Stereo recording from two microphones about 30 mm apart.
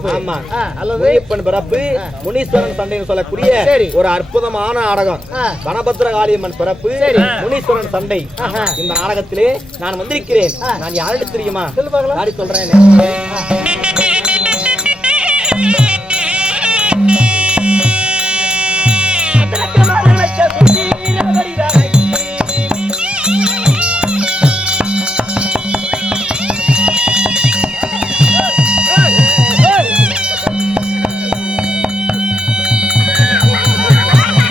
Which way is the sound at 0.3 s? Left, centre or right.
Right.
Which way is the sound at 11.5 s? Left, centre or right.
Right.